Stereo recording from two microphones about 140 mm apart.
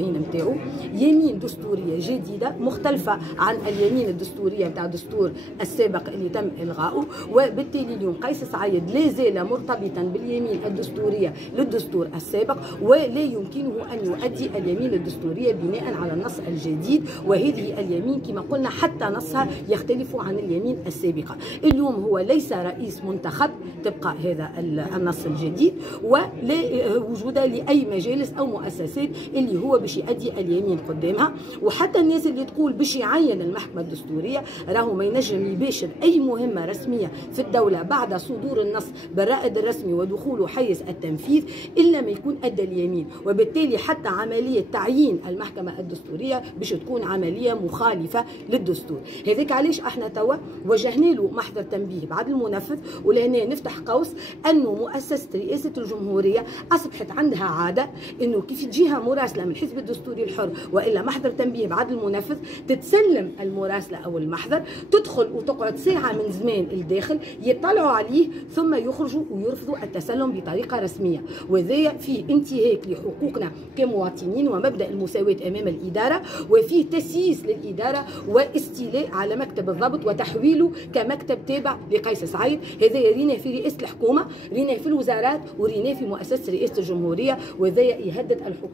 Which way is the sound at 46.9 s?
40° right (ahead or behind).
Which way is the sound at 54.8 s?
20° right (ahead or behind).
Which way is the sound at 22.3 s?
15° right (ahead or behind).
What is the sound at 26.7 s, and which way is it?
A woman's voice, 40° right (ahead or behind).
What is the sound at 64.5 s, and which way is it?
A woman's voice, 30° right (ahead or behind).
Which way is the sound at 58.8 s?
25° right (ahead or behind).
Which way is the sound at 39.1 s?
35° right (ahead or behind).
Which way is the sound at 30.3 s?
35° right (ahead or behind).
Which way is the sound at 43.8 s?
20° right (ahead or behind).